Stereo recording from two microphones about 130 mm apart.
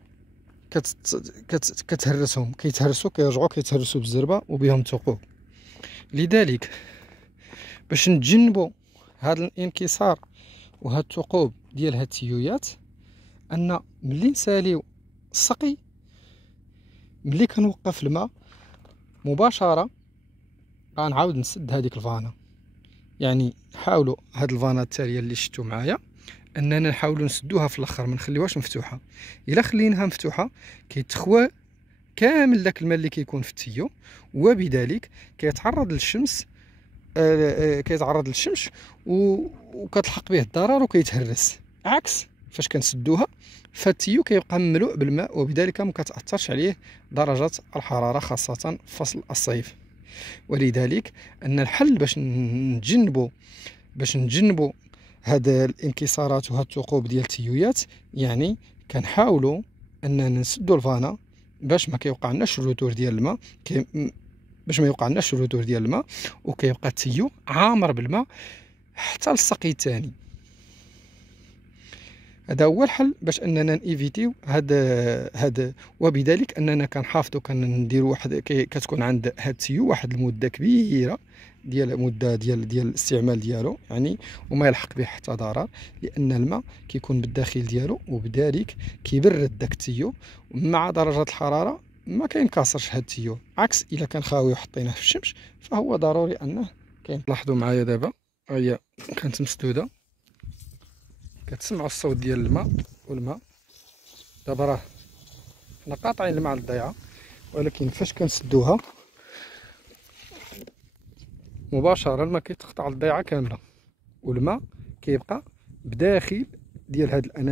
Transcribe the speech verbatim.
كت كت كتهرسهم، كيتهرسوا كيرجعوا كيتهرسوا بالزربه وبهم ثقوب. لذلك باش نتجنبوا هذا الانكسار وهاد الثقوب ديال هاد التيويات، ان ملي نساليو السقي، ملي كنوقف الماء مباشره غنعاود نسد هذيك الفانه. يعني حاولوا هاد الفانه التاليه اللي شفتوا معايا اننا نحاولوا نسدوها في الاخر، ما نخليوهاش مفتوحه. الا خليناها مفتوحه كيتخوى كامل داك الماء اللي كيكون في التيو، وبذلك كيتعرض للشمس آه آه كيتعرض للشمس وكتلحق به الضرر وكيتهرس. عكس فاش كنسدوها فالتيو كيبقى مملوء بالماء، وبذلك ما كتاثرش عليه درجه الحراره خاصه في فصل الصيف. ولذلك ان الحل باش نتجنبوا باش نتجنبوا هاد الانكسارات وهاد الثقوب ديال التيويات، يعني كنحاولوا اننا نسدوا الفانا باش ما كيوقعناش الروتور ديال الماء كي باش ما يوقعناش الروتور ديال الماء وكيبقى التيو عامر بالماء حتى للسقي الثاني. هذا هو الحل باش اننا نيفيتيو هاد هاد وبذلك اننا كنحافظوا كنديروا واحد كتكون عند هاد التيو واحد المده كبيره ديال مده ديال ديال الاستعمال ديالو، يعني وما يلحق به حتى ضرر، لان الماء كيكون بالداخل ديالو وبذلك كيبرد داك التيو مع درجه الحراره ما كينكسرش هاد التيو. عكس الا كان خاوي وحطيناه في الشمس فهو ضروري انه كاين. لاحظوا معايا دابا هي كانت مسدوده، كتسمعوا الصوت ديال الماء والماء. دابا راه حنا قاطعين الماء على الضيعه، ولكن فاش كنسدوها مباشره الماء كيتقطع الضيعه كامله والماء كيبقى بداخل ديال هاد الانابيب.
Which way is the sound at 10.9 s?
45° left (ahead or behind).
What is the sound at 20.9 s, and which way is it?
Speech, 50° left (ahead or behind).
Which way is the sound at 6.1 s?
10° left (ahead or behind).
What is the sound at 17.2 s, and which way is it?
Speech, 60° left (ahead or behind).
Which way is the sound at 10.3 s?
55° left (ahead or behind).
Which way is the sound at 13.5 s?
60° left (ahead or behind).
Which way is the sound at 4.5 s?
15° left (ahead or behind).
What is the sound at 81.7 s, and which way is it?
Speech, 35° left (ahead or behind).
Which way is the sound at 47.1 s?
30° left (ahead or behind).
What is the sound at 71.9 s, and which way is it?
Speech, 30° left (ahead or behind).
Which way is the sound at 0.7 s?
30° left (ahead or behind).